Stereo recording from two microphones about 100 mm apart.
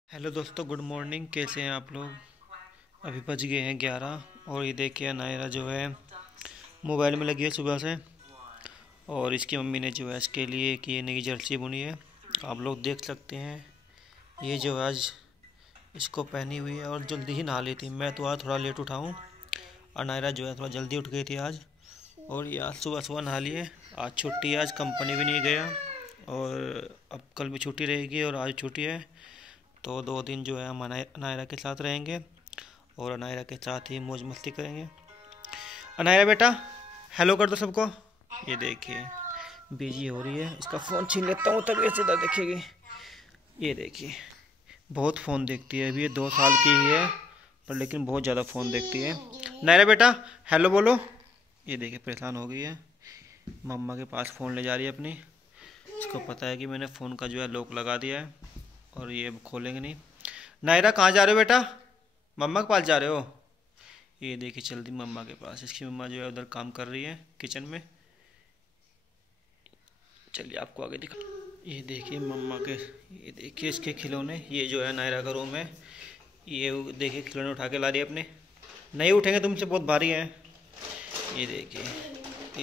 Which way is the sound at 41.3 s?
15° right (ahead or behind).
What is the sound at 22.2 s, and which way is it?
Speech, 15° left (ahead or behind).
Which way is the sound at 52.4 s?
40° right (ahead or behind).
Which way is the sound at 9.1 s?
10° right (ahead or behind).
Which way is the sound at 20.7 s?
Centre (ahead or behind).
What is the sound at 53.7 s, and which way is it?
Speech, 25° right (ahead or behind).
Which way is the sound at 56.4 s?
Centre (ahead or behind).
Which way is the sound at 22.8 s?
Centre (ahead or behind).